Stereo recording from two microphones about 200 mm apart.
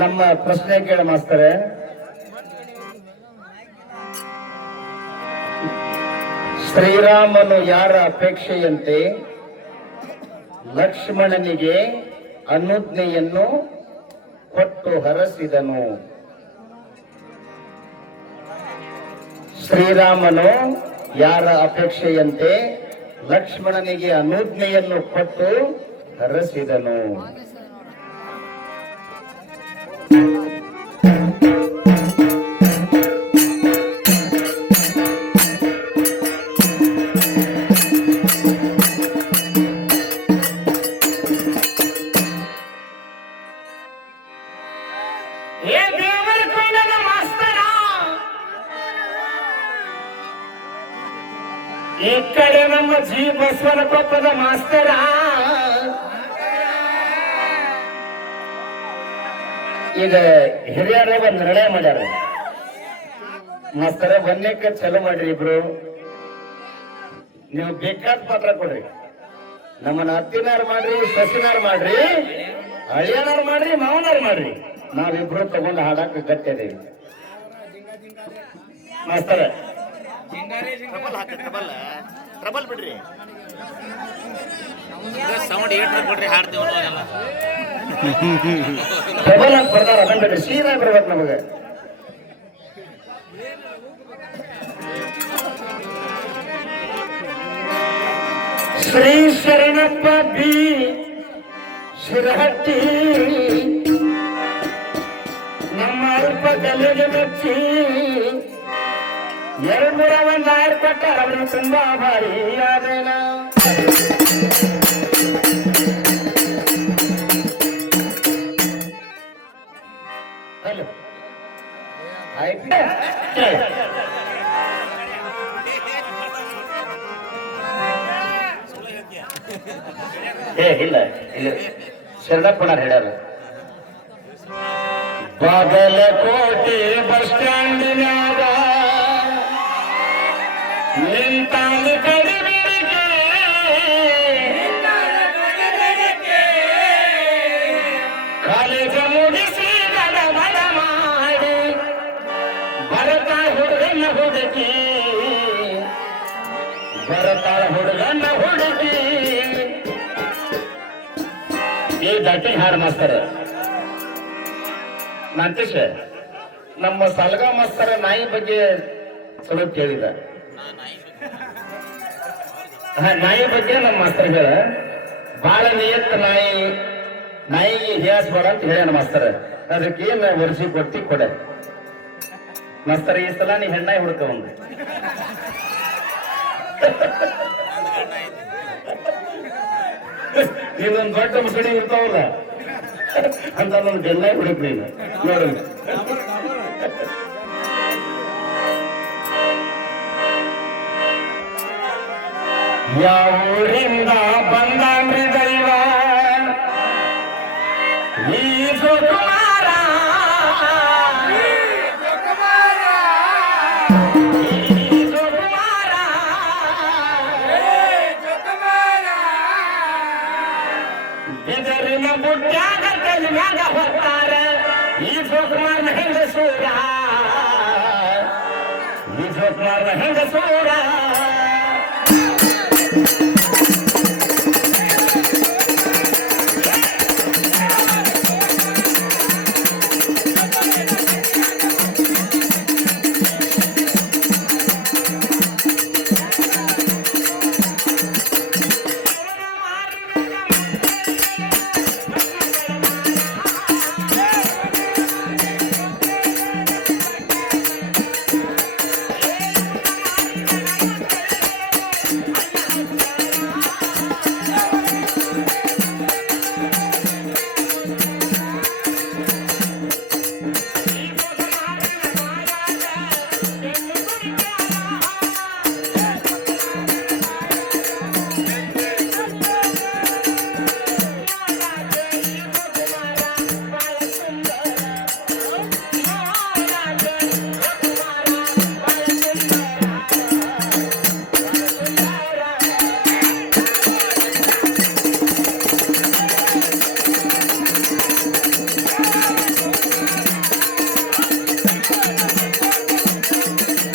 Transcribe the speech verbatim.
ನಮ್ಮ ಪ್ರಶ್ನೆ ಕೇಳ ಮಾಸ್ತರೆ. ಶ್ರೀರಾಮನು ಯಾರ ಅಪೇಕ್ಷೆಯಂತೆ ಲಕ್ಷ್ಮಣನಿಗೆ ಅನುಜ್ಞೆಯನ್ನು ಕೊಟ್ಟು ಹರಸಿದನು? ಶ್ರೀರಾಮನು ಯಾರ ಅಪೇಕ್ಷೆಯಂತೆ ಲಕ್ಷ್ಮಣನಿಗೆ ಅನುಜ್ಞೆಯನ್ನು ಕೊಟ್ಟು ಹರಸಿದನು? ಈ ಕಡೆ ನಮ್ಮ ಜೀ ಬಸವನ ಕೊಪ್ಪದ ಮಾಸ್ತರ, ಈಗ ಹಿರಿಯರ ಒಂದು ನಿರ್ಣಯ ಮಾಡ್ಯಾರ. ಮಾಸ್ತರ ಒಂದಕ್ಕೆ ಚಲೋ ಮಾಡ್ರಿ, ಇಬ್ರು ನೀವು ಬೇಕಾದ ಪಾತ್ರ ಕೊಡ್ರಿ. ನಮ್ಮನ್ನ ಹತ್ತಿನಾರು ಮಾಡ್ರಿ, ಸಸಿನಾರು ಮಾಡ್ರಿ, ಹಳಿಯನಾರು ಮಾಡ್ರಿ, ಮಾವನಾರು ಮಾಡ್ರಿ, ನಾವಿಬ್ರು ತಗೊಂಡು ಹಾಡಾಕ ಗಟ್ಟಿದೇವಿ. ಮಾಸ್ತರ ಟ್ರಬಲ್ ಬಿಡ್ರಿ, ಸೌಂಡ್ ಏಟ್ರ ಕೊಡ್ರಿ, ಹಾಡ್ತೇವೆ. ಟ್ರಬಲ್ ಅಂತ ಬರ್ತಾರ, ಅದನ್ನ ಬಿಡ್ರಿ, ಸೀದಾ ಬರ್ಬೇಕು ನಮಗೆ. ಶ್ರೀ ಶರಣಪ್ಪ ಬಿ ಶಿರಹಟ್ಟಿ ನಮ್ಮ ಅಲ್ಪ ಕಲೆಗೆ ಮೆಚ್ಚಿ ಎರಡು ನೂರ ಒಂದು ಆರು ಕೊಟ್ಟ ಅವ್ರಿಗೆ ತುಂಬಾ ಭಾರಿ ಆದೇನ. ಏ ಇಲ್ಲ ಇಲ್ಲ ಶರಣಪ್ಪನ ಹೇಳ್ಯಾರ. ಬಾಗಲಕೋಟೆ ಬಸ್ ಸ್ಟ್ಯಾಂಡಿನಾಗ ನಿಂತಾನ ಕಡಿಮೆಗೆ ಕಾಲೇಜ ಮುಗಿಸಿ ಗಡ ಬಡ ಮಾಡಿ ಬರತ ಹುಡುಗನ ಹುಡುಗಿ, ಬರತಾಳ ಹುಡುಗನ ಹುಡುಗಿ. ಈ ದಟ್ಟಿ ಹಾಡು ಮಾಸ್ತರ ನಂತೇಶ ನಮ್ಮ ಸಲ್ಗಾ ಮಾಸ್ತರ ನಾಯಿ ಬಗ್ಗೆ ಚಲೋ ಕೇಳಿದ. ನಾಯಿ ಬಗ್ಗೆ ನಮ್ಮ ಮಾಸ್ತರ್ ಹೇಳ ಬಾಳ ನಿಯತ್ ನಾಯಿ ನಾಯಿಗೆ ಹಿಯಾಸ್ಬೇಡ ಅಂತ ಹೇಳ್ಯಾನ ಮಾಸ್ತರ್. ಅದಕ್ಕೆ ಏನ್ ವರ್ಷಿ ಕೊಡ್ತಿ ಕೊಡೆ ಮಾಸ್ತರ್. ಈ ಸಲ ನೀ ಹೆಣ್ಣಾಯಿ ಹುಡುಕ ಒಂದು ನೀನೊಂದು ದೊಡ್ಡ ಮುಸಡಿ ಇರ್ತಾವಲ್ಲ ಅಂತ ಒಂದು ಗಂಡಾಯಿ ಹುಡುಕ್ ನೀನು ನೋಡು. ಯಾವೂರಿಂದ ಬಂದಾನ್ರಿ ದೈವ ಈ ಸುಕುಮಾರ, ಇದರಿನ ಬುಟ್ಟ್ಯಾಗ ತಲೆಮ್ಯಾಗ ಹೊತ್ತಾರ ಈ ಸುಕುಮಾರನ ಹೆಂಗಸೂರ, ಈ ಸುಕುಮಾರನ ಹೆಂಗಸೂರ.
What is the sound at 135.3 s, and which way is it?
Mantra, 55° right (ahead or behind).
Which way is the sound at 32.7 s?
55° right (ahead or behind).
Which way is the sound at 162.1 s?
55° right (ahead or behind).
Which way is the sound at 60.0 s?
50° right (ahead or behind).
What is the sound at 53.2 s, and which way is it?
Speech, 60° right (ahead or behind).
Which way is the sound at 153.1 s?
55° right (ahead or behind).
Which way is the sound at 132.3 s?
55° right (ahead or behind).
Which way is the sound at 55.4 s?
55° right (ahead or behind).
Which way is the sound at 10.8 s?
55° right (ahead or behind).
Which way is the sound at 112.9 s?
55° right (ahead or behind).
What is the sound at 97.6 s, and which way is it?
Music, 15° right (ahead or behind).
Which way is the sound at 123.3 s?
35° right (ahead or behind).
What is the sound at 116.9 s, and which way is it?
Music, 60° right (ahead or behind).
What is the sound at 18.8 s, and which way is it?
Music, 10° right (ahead or behind).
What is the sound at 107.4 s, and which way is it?
Music, 65° right (ahead or behind).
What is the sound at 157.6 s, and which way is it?
Music, 60° right (ahead or behind).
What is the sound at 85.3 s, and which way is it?
Speech, 60° left (ahead or behind).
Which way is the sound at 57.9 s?
10° right (ahead or behind).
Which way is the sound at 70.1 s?
50° right (ahead or behind).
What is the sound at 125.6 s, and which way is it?
Music, 60° left (ahead or behind).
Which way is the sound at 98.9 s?
45° right (ahead or behind).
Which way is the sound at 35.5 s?
60° right (ahead or behind).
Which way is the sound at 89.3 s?
50° right (ahead or behind).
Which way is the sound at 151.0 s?
55° right (ahead or behind).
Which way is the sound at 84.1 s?
45° right (ahead or behind).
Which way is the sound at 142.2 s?
55° right (ahead or behind).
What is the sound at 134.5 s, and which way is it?
Music, 15° right (ahead or behind).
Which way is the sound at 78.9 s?
50° right (ahead or behind).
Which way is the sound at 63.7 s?
50° right (ahead or behind).